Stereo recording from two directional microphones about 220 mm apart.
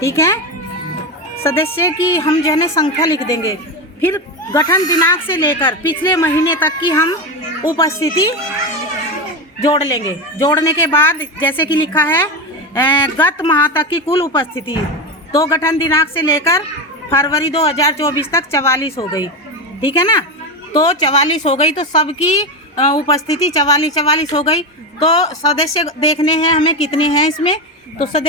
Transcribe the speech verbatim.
ठीक है। सदस्य की हम जो है संख्या लिख देंगे, फिर गठन दिनांक से लेकर पिछले महीने तक की हम उपस्थिति जोड़ लेंगे। जोड़ने के बाद जैसे कि लिखा है गत माह तक की कुल उपस्थिति, तो गठन दिनांक से लेकर फरवरी दो हज़ार चौबीस तक चवालीस हो गई, ठीक है ना। तो चवालीस हो गई तो सबकी उपस्थिति चवालीस चवालीस हो गई। तो सदस्य देखने हैं हमें कितने हैं इसमें, तो सदस्य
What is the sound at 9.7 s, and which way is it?
A woman's voice, 15° left (ahead or behind).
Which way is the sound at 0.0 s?
15° left (ahead or behind).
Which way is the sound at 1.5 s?
10° left (ahead or behind).